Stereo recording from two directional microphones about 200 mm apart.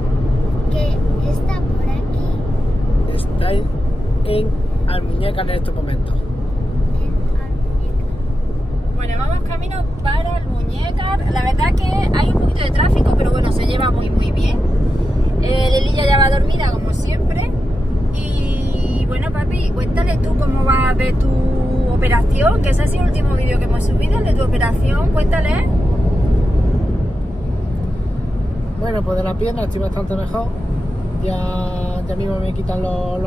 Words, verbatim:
que está por aquí. Está en, en Almuñécar en estos momentos. En Almuñécar. Bueno, vamos camino para Almuñécar. La verdad que hay un poquito de tráfico, pero bueno, se lleva muy muy bien. Eh, Lelilla ya va dormida como siempre. Y bueno, papi, cuéntale tú cómo va de tu operación, que ese ha sido el último vídeo que hemos subido, el de tu operación, cuéntale. Bueno, pues de la pierna estoy bastante mejor. Ya, ya mismo me quitan los, los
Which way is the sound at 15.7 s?
20° right (ahead or behind).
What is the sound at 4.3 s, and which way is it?
Speech, 30° left (ahead or behind).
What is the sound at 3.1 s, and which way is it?
Vehicle, 25° left (ahead or behind).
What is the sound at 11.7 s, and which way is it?
Speech, 20° right (ahead or behind).